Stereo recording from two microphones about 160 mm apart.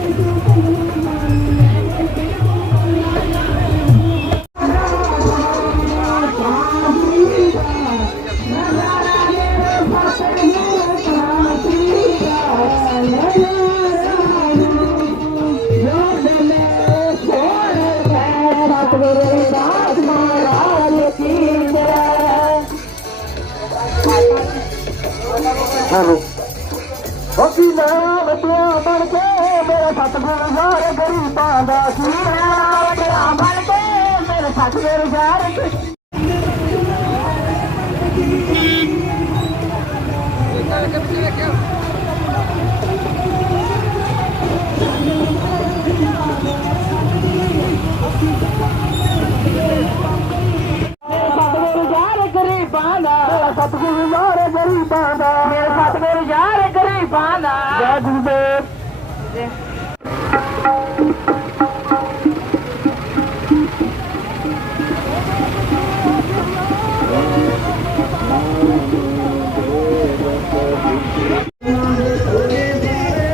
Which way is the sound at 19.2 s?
65° left (ahead or behind).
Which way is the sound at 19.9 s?
70° left (ahead or behind).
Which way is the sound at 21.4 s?
35° left (ahead or behind).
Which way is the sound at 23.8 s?
90° left.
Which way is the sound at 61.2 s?
20° right (ahead or behind).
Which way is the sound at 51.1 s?
40° left (ahead or behind).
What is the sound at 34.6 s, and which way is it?
Music, 20° left (ahead or behind).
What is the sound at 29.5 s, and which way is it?
Music, 25° left (ahead or behind).